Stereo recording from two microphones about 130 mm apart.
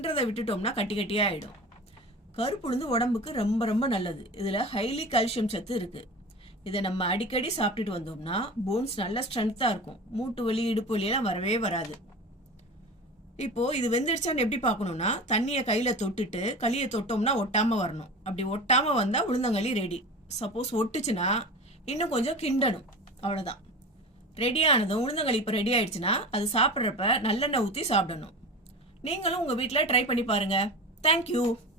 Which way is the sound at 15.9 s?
60° left (ahead or behind).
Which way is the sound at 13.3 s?
60° left (ahead or behind).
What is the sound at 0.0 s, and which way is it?
A woman's voice, 50° left (ahead or behind).